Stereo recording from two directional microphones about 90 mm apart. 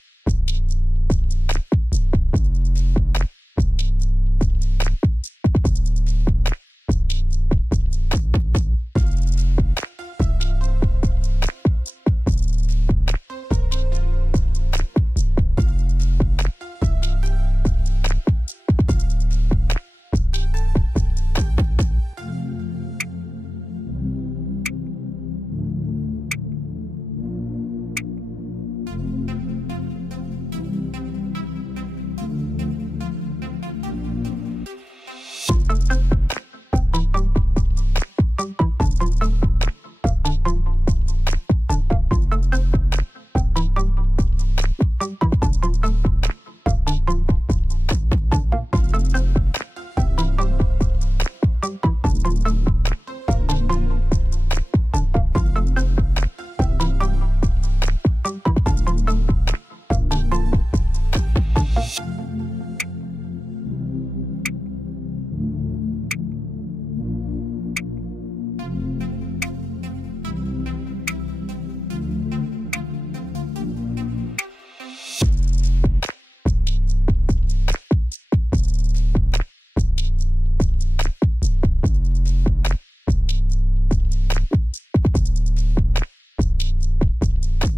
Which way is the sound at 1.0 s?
20° left (ahead or behind).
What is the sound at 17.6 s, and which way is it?
Music, 20° left (ahead or behind).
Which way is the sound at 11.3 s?
20° left (ahead or behind).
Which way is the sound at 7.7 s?
20° left (ahead or behind).